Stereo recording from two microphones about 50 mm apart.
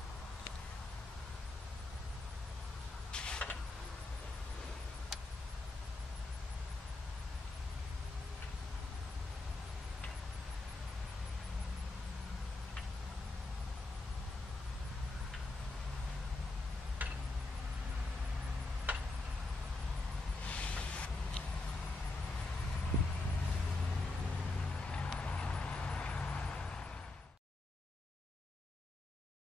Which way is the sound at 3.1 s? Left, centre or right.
Centre.